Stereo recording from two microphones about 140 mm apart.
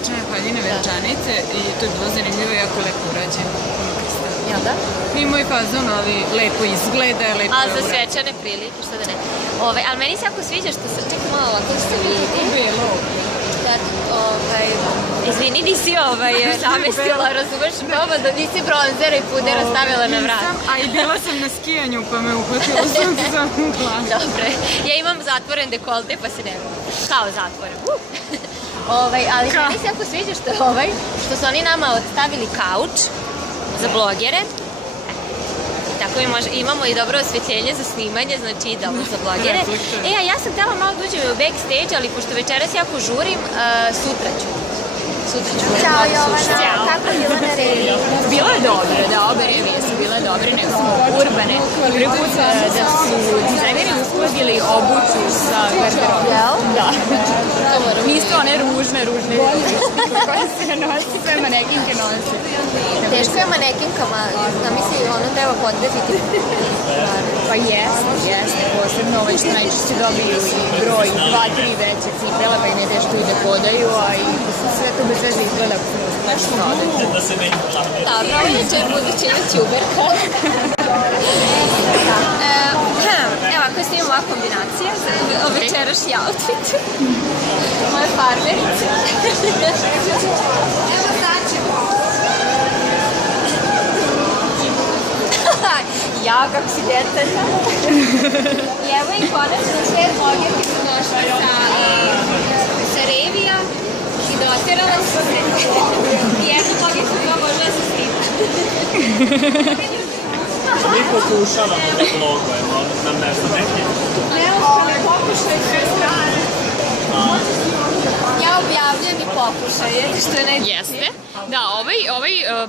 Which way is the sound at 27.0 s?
5° right (ahead or behind).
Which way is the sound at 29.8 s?
Centre (ahead or behind).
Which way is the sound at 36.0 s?
5° right (ahead or behind).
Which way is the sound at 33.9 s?
30° left (ahead or behind).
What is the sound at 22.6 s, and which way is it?
Speech, centre (ahead or behind).